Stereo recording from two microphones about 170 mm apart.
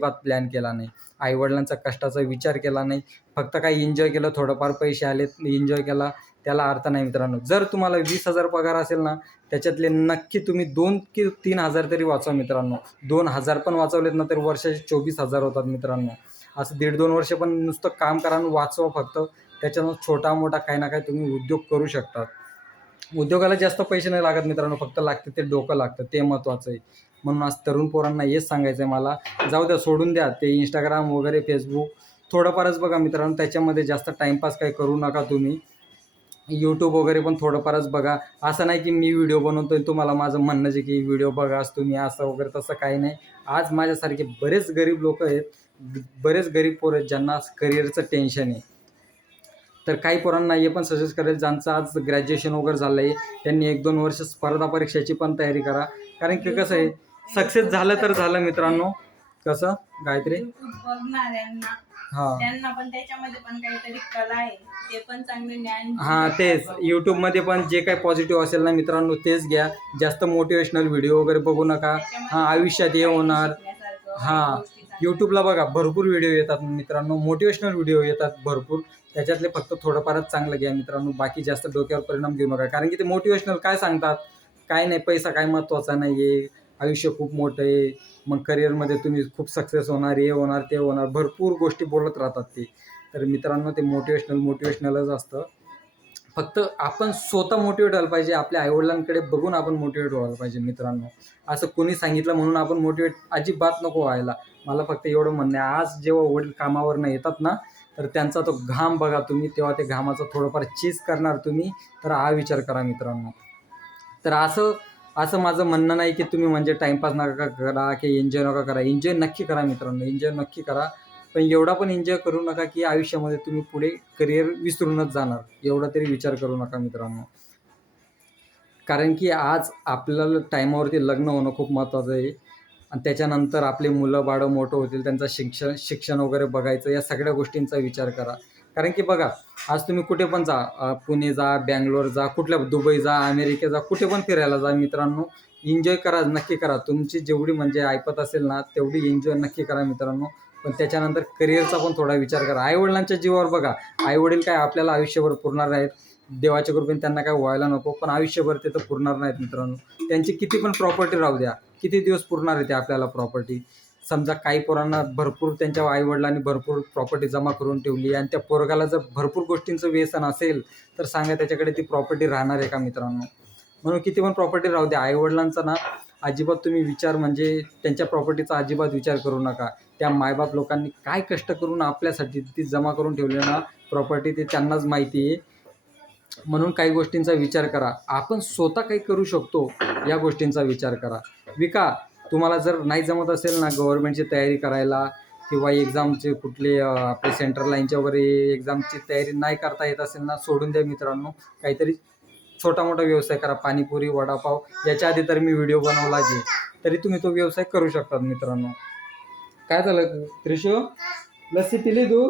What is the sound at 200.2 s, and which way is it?
Speech, 20° left (ahead or behind).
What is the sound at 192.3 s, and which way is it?
Speech, 5° left (ahead or behind).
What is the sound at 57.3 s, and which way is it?
A man's voice, 5° right (ahead or behind).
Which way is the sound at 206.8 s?
15° left (ahead or behind).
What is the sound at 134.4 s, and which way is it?
Speech, 5° left (ahead or behind).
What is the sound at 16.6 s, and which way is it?
Speech, 20° left (ahead or behind).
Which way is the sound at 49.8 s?
15° right (ahead or behind).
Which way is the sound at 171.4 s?
15° left (ahead or behind).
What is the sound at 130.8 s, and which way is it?
Speech, centre (ahead or behind).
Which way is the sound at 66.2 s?
Centre (ahead or behind).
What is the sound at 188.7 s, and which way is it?
Speech, 5° left (ahead or behind).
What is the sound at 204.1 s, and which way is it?
Speech, centre (ahead or behind).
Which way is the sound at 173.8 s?
15° left (ahead or behind).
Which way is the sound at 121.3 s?
10° left (ahead or behind).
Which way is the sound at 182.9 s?
Centre (ahead or behind).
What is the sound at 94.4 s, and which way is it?
Speech, 15° right (ahead or behind).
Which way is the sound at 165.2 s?
10° left (ahead or behind).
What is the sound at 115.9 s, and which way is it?
Speech, 10° left (ahead or behind).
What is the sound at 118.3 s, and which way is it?
Speech, centre (ahead or behind).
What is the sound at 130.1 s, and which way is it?
Speech, 20° left (ahead or behind).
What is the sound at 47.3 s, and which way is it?
Speech, 20° right (ahead or behind).